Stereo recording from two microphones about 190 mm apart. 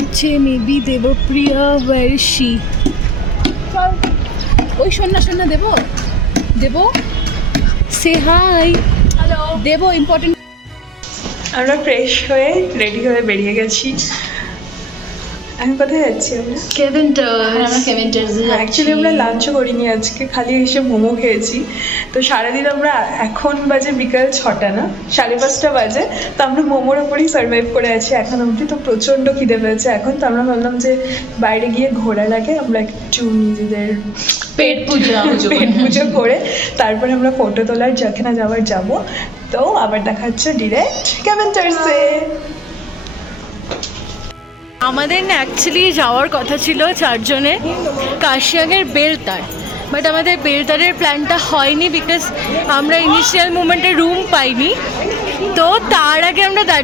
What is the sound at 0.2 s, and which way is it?
A woman's voice, 40° left (ahead or behind).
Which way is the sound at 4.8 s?
40° left (ahead or behind).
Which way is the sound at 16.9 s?
Centre (ahead or behind).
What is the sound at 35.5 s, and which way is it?
A woman's voice, 10° left (ahead or behind).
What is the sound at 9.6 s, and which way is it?
Speech, 60° left (ahead or behind).